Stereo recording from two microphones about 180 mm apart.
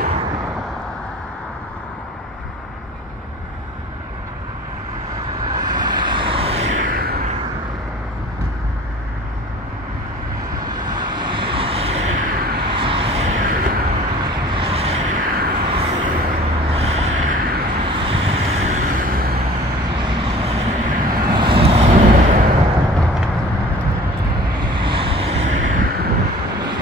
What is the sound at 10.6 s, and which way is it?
Vehicle, 20° right (ahead or behind).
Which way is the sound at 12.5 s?
30° right (ahead or behind).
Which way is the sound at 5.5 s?
20° right (ahead or behind).